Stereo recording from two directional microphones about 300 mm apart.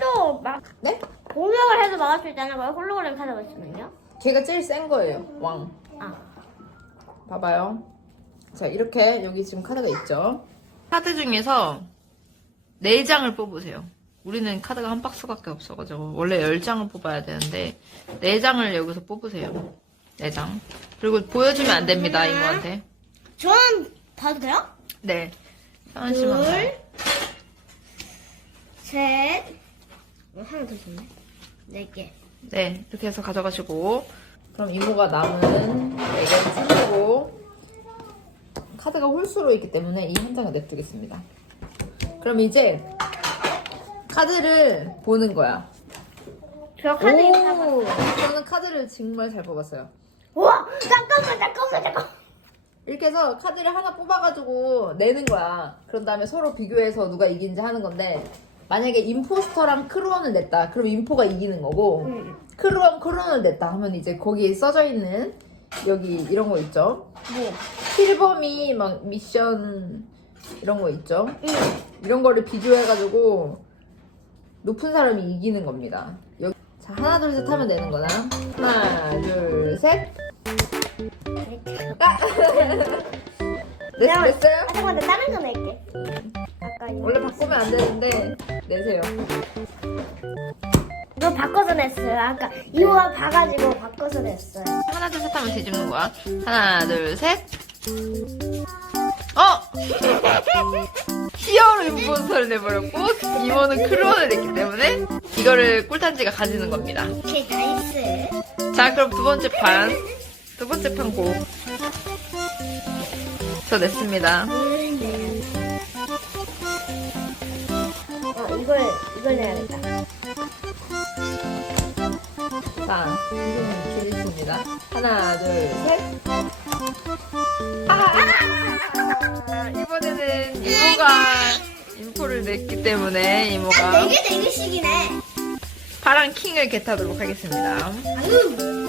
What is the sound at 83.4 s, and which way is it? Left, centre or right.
Music, centre.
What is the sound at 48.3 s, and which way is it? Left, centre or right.
A woman's voice, centre.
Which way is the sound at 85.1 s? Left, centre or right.
Centre.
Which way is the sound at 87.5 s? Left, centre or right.
Centre.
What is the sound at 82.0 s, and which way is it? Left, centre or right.
A woman's voice, centre.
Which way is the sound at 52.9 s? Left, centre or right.
Centre.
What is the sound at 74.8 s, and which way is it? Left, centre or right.
A woman's voice, centre.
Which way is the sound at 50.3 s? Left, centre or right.
Centre.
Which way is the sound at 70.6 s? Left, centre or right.
Centre.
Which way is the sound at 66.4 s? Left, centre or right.
Centre.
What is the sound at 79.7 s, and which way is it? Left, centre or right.
A woman's voice, centre.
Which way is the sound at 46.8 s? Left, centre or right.
Centre.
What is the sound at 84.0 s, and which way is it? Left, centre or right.
Speech, centre.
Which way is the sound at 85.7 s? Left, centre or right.
Centre.